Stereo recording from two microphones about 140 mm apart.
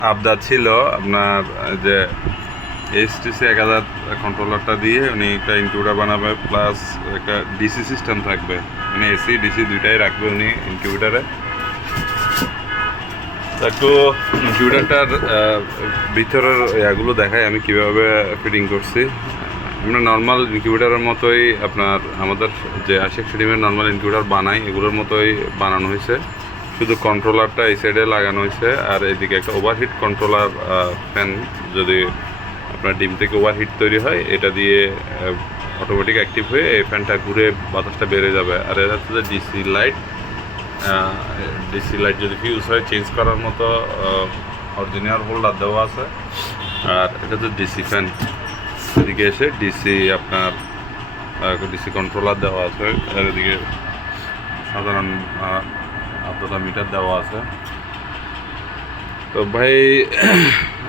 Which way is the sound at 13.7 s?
10° left (ahead or behind).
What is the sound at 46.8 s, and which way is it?
Speech, 5° right (ahead or behind).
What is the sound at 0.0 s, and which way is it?
Speech, 20° right (ahead or behind).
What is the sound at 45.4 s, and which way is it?
Speech, 5° left (ahead or behind).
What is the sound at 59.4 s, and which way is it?
Speech, 25° right (ahead or behind).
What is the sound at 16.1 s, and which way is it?
Speech, 20° right (ahead or behind).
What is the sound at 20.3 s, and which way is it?
Speech, 10° right (ahead or behind).